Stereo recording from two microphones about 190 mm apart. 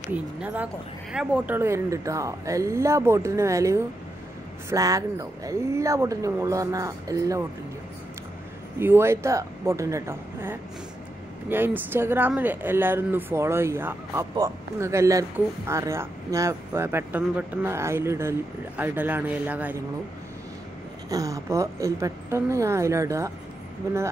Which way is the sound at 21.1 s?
15° right (ahead or behind).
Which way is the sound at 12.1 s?
10° right (ahead or behind).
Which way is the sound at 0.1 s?
10° right (ahead or behind).